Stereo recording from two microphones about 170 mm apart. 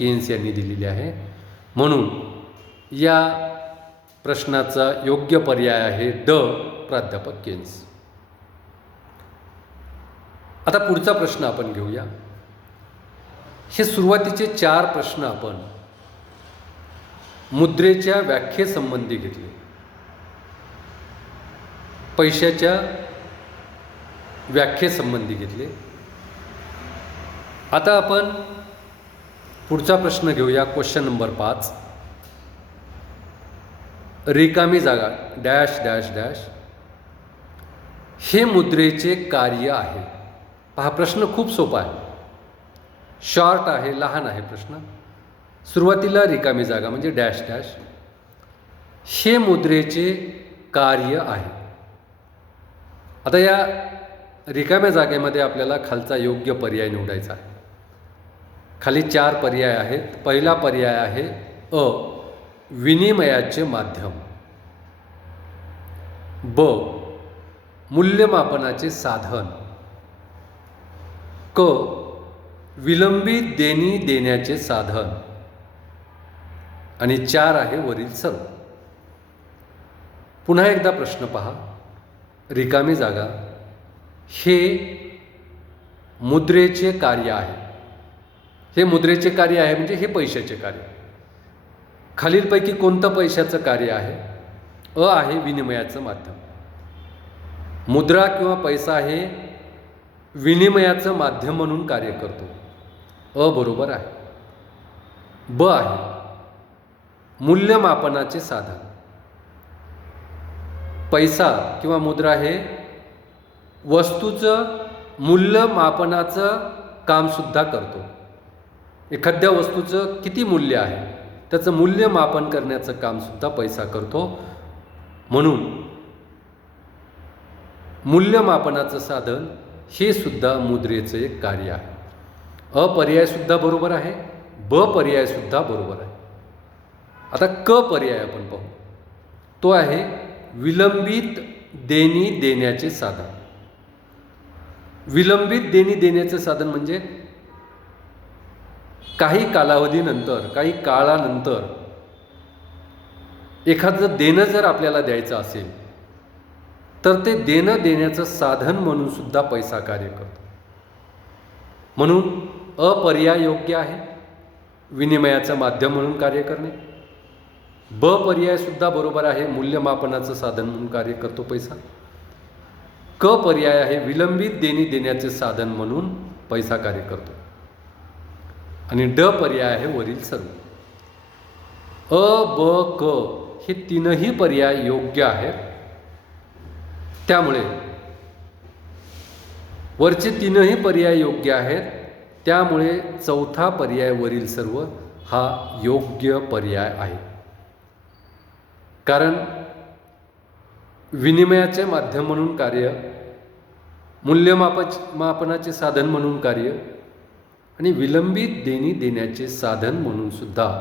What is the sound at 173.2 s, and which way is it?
A man's voice, 10° right (ahead or behind).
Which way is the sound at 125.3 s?
10° right (ahead or behind).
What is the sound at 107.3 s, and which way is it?
A man's voice, 10° right (ahead or behind).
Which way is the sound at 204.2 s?
10° right (ahead or behind).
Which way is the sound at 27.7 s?
5° right (ahead or behind).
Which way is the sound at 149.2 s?
10° right (ahead or behind).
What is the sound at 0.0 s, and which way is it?
A man's voice, 15° right (ahead or behind).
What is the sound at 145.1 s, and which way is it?
Speech, 10° right (ahead or behind).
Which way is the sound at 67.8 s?
10° right (ahead or behind).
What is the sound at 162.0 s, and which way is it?
Speech, 10° right (ahead or behind).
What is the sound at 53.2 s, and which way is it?
A man's voice, 10° right (ahead or behind).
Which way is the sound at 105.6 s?
10° right (ahead or behind).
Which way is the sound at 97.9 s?
10° right (ahead or behind).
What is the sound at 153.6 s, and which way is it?
Speech, 10° right (ahead or behind).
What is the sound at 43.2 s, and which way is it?
A man's voice, 10° right (ahead or behind).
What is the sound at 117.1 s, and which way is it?
A man's voice, 10° right (ahead or behind).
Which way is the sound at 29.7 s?
10° right (ahead or behind).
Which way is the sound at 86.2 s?
10° right (ahead or behind).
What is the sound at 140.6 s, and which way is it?
Speech, 10° right (ahead or behind).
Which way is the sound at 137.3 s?
10° right (ahead or behind).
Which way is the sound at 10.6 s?
10° right (ahead or behind).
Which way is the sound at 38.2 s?
10° right (ahead or behind).